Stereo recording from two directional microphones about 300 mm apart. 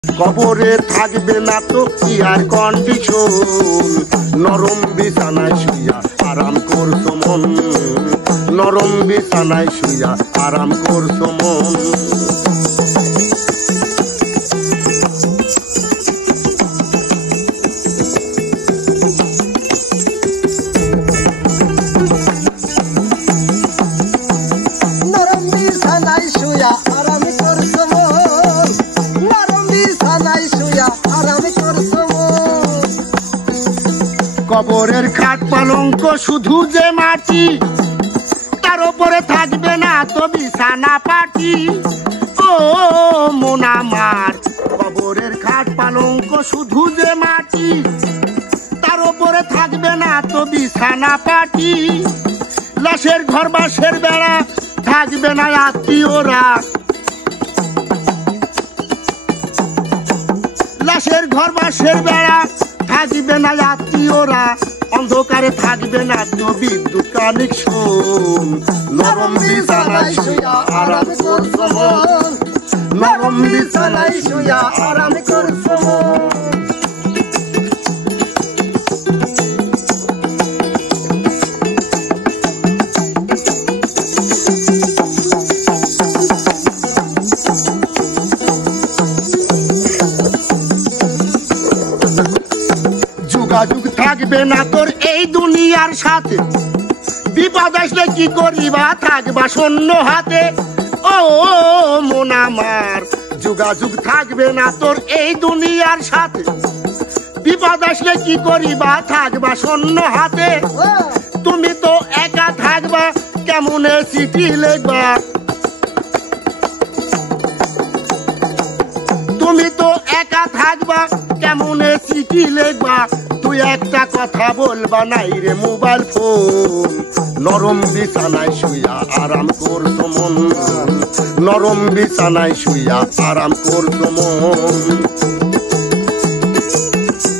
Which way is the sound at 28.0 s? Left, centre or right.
Left.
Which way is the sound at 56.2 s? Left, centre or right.
Centre.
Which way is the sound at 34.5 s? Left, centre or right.
Centre.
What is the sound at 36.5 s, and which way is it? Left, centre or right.
Speech, centre.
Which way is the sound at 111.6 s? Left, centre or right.
Centre.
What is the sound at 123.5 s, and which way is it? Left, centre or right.
Speech, centre.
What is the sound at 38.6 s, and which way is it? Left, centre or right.
Music, centre.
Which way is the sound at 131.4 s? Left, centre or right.
Centre.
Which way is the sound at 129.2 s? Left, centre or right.
Centre.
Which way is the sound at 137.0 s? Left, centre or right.
Right.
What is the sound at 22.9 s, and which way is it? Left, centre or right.
Music, right.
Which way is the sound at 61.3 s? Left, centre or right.
Centre.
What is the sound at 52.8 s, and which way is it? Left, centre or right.
Speech, centre.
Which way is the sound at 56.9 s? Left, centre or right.
Centre.